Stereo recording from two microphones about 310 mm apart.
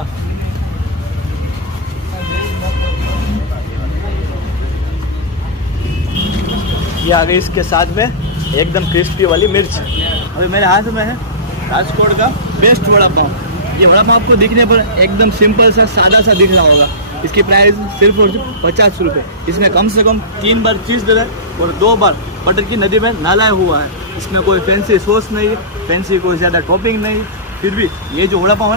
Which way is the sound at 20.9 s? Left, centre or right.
Centre.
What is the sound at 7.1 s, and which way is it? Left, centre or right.
Speech, centre.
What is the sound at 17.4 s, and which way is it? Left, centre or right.
Speech, right.